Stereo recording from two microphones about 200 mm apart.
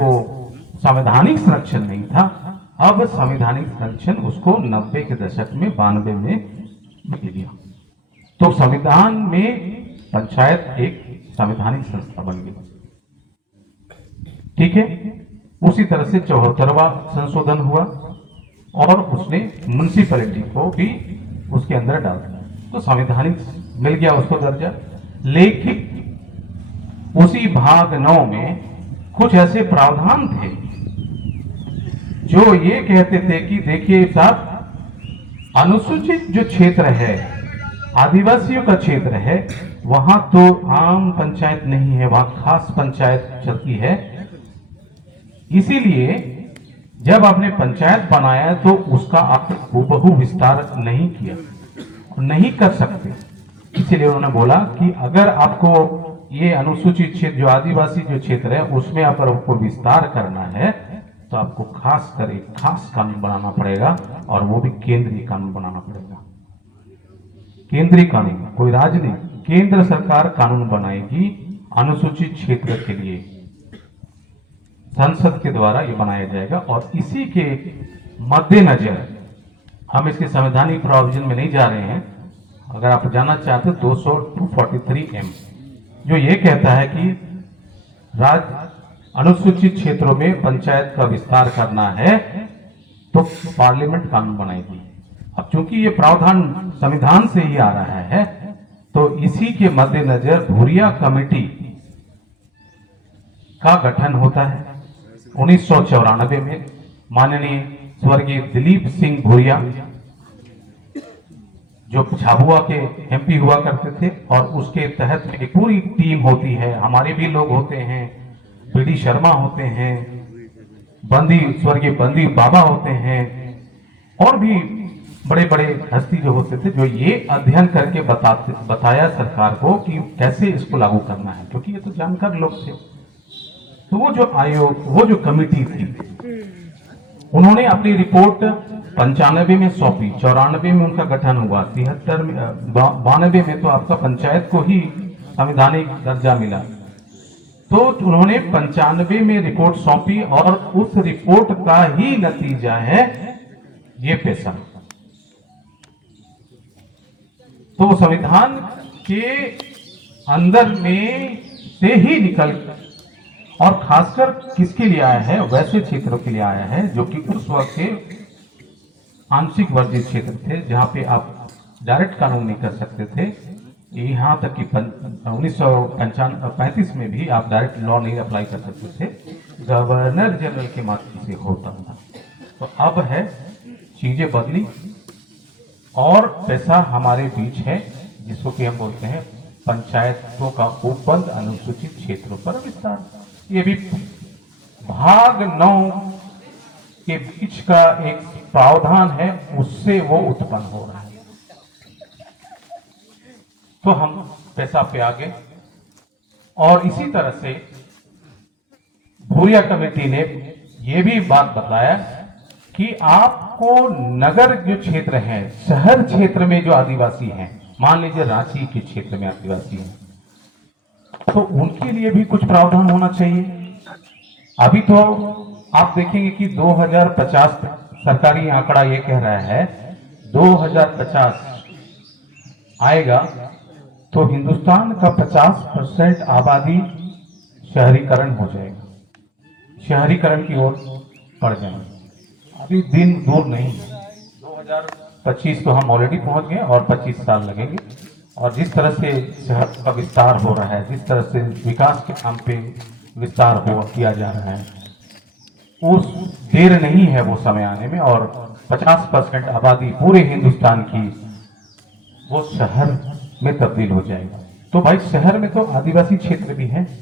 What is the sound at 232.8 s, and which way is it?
A man's voice, 40° right (ahead or behind).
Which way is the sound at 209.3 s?
40° right (ahead or behind).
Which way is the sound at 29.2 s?
45° right (ahead or behind).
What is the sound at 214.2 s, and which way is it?
A man's voice, 40° right (ahead or behind).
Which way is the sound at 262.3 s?
40° right (ahead or behind).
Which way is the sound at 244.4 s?
40° right (ahead or behind).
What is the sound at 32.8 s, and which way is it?
Speech, 45° right (ahead or behind).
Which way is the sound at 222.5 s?
40° right (ahead or behind).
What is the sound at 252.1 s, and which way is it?
A man's voice, 50° left (ahead or behind).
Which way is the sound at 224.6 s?
40° right (ahead or behind).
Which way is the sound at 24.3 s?
45° right (ahead or behind).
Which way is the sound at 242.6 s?
40° right (ahead or behind).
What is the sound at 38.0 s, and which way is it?
Speech, 45° right (ahead or behind).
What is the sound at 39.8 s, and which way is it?
A man's voice, 40° right (ahead or behind).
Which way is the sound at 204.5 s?
40° right (ahead or behind).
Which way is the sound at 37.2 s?
55° left (ahead or behind).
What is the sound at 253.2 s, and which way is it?
Speech, 45° right (ahead or behind).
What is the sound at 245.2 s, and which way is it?
Speech, 40° right (ahead or behind).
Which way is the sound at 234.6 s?
35° right (ahead or behind).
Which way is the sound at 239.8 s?
40° right (ahead or behind).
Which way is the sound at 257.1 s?
40° right (ahead or behind).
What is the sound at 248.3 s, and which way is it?
Speech, 45° right (ahead or behind).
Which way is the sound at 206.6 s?
45° right (ahead or behind).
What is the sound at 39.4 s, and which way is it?
Speech, 65° right (ahead or behind).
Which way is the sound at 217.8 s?
40° right (ahead or behind).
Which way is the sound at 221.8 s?
40° right (ahead or behind).